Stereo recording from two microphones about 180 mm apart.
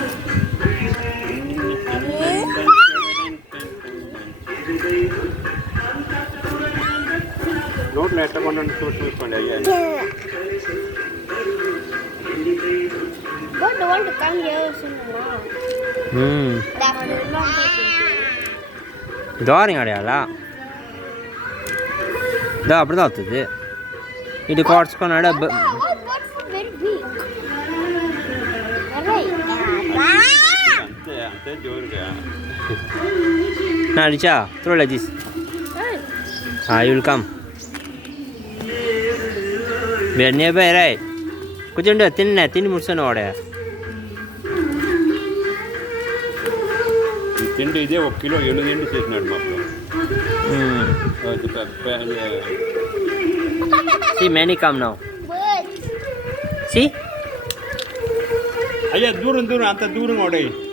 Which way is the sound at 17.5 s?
30° right (ahead or behind).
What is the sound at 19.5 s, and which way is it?
Speech, centre (ahead or behind).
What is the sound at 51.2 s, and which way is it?
Speech, 25° right (ahead or behind).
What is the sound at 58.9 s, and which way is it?
A man's voice, 40° right (ahead or behind).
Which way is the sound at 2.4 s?
10° right (ahead or behind).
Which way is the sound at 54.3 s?
5° left (ahead or behind).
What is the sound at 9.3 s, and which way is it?
Speech, 15° right (ahead or behind).